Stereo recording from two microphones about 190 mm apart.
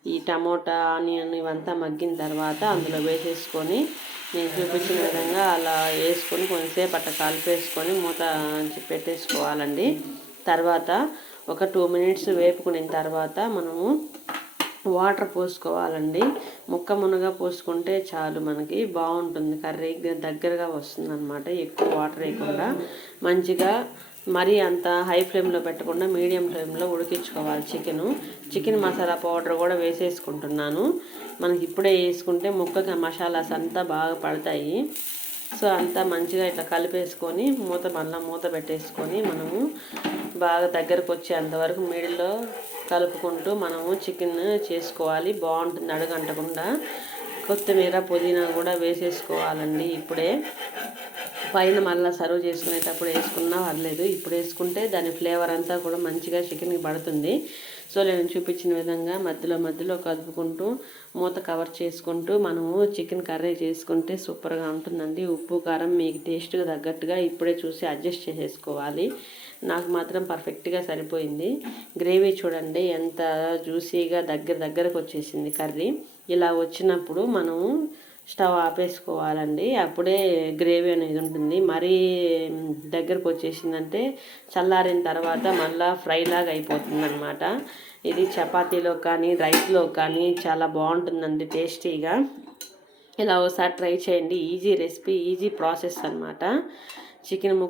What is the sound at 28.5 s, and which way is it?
Speech, centre (ahead or behind).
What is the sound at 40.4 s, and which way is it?
Speech, centre (ahead or behind).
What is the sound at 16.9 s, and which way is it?
Speech, 5° right (ahead or behind).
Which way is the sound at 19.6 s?
5° right (ahead or behind).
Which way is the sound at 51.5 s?
Centre (ahead or behind).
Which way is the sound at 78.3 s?
10° right (ahead or behind).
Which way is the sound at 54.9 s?
5° right (ahead or behind).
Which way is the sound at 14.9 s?
5° right (ahead or behind).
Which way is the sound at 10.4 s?
Centre (ahead or behind).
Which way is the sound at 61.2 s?
5° right (ahead or behind).